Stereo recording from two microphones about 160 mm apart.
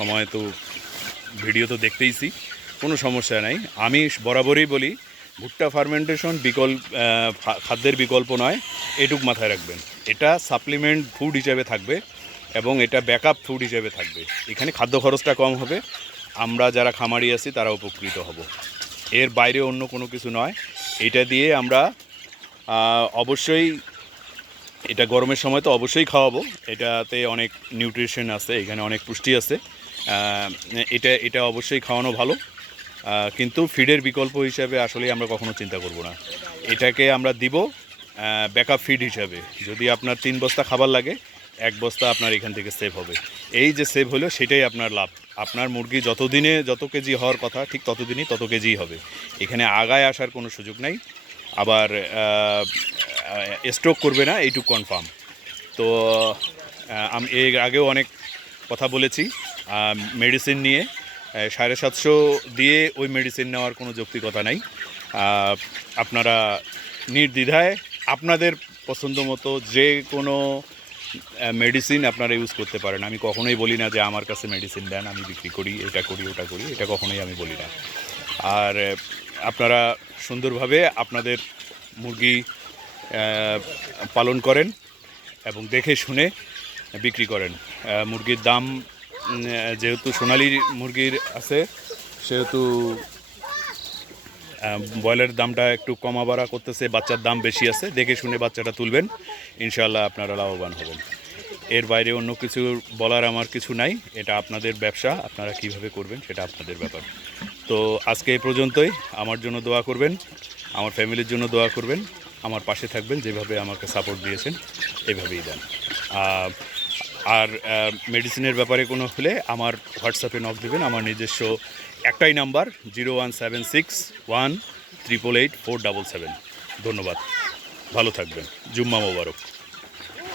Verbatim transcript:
সময় তো ভিডিও তো দেখতেইছি, কোনো সমস্যা নাই। আমি বরাবরই বলি ভুট্টা ফার্মেন্টেশন বিকল্প খাদ্যের বিকল্প নয়, এটুক মাথায় রাখবেন। এটা সাপ্লিমেন্ট ফুড হিসেবে থাকবে এবং এটা ব্যাকআপ ফুড হিসেবে থাকবে। এখানে খাদ্য খরচটা কম হবে, আমরা যারা খামারি আছি তারা উপকৃত হব, এর বাইরে অন্য কোনো কিছু নয়। এটা দিয়ে আমরা অবশ্যই, এটা গরমের সময় তো অবশ্যই খাওয়াবো, এটাতে অনেক নিউট্রিশন আছে, এখানে অনেক পুষ্টি আছে, এটা এটা অবশ্যই খাওয়ানো ভালো, কিন্তু ফিডের বিকল্প হিসাবে আসলে আমরা কখনো চিন্তা করব না। এটাকে আমরা দিব ব্যাকআপ ফিড হিসাবে। যদি আপনার তিন বস্তা খাবার লাগে, এক বস্তা আপনার এখান থেকে সেভ হবে। এই যে সেভ হলো সেটাই আপনার লাভ। আপনার মুরগি যতদিনে যত কেজি হওয়ার কথা ঠিক ততদিনই তত কেজিই হবে, এখানে আগায় আসার কোনো সুযোগ নাই। আবার স্ট্রোক করবে না, এইটুকু কনফার্ম। তো আমি এর আগেও অনেক কথা বলেছি মেডিসিন নিয়ে, সাড়ে সাতশো দিয়ে ওই মেডিসিন নেওয়ার কোনো যৌক্তিকতা নাই। আপনারা নির্দ্বিধায় আপনাদের পছন্দ মতো যে কোনো মেডিসিন আপনারা ইউজ করতে পারেন। আমি কখনোই বলি না যে আমার কাছে মেডিসিন দেন, আমি বিক্রি করি, এটা করি ওটা করি, এটা কখনোই আমি বলি না। আর আপনারা সুন্দরভাবে আপনাদের মুরগি পালন করেন এবং দেখে শুনে বিক্রি করেন। মুরগির দাম যেহেতু সোনালি মুরগির আছে, সেহেতু ব্রয়লারের দামটা একটু কমা বাড়া করতেছে, বাচ্চার দাম বেশি আছে, দেখে শুনে বাচ্চাটা তুলবেন, ইনশাআল্লাহ আপনারা লাভবান হবেন। এর বাইরে অন্য কিছু বলার আমার কিছু নাই। এটা আপনাদের ব্যবসা, আপনারা কিভাবে করবেন সেটা আপনাদের ব্যাপার। তো আজকে এই পর্যন্তই। আমার জন্য দোয়া করবেন, আমার ফ্যামিলির জন্য দোয়া করবেন, আমার পাশে থাকবেন, যেভাবে আমাকে সাপোর্ট দিয়েছেন এভাবেই দেন। আর মেডিসিনের ব্যাপারে কোনো হলে আমার হোয়াটসঅ্যাপে নক দেবেন। আমার নিজস্ব একটাই number zero one seven six one triple eight four double seven. ধন্যবাদ, ভালো থাকবেন, জুম্মা মোবারক।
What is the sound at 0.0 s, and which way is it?
Speech, 10° right (ahead or behind).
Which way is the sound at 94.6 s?
5° right (ahead or behind).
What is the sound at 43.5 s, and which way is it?
Speech, centre (ahead or behind).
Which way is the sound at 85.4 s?
Centre (ahead or behind).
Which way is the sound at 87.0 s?
Centre (ahead or behind).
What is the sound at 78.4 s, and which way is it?
Speech, centre (ahead or behind).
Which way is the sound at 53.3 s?
Centre (ahead or behind).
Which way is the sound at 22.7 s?
Centre (ahead or behind).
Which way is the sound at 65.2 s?
Centre (ahead or behind).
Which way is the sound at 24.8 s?
Centre (ahead or behind).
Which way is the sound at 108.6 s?
Centre (ahead or behind).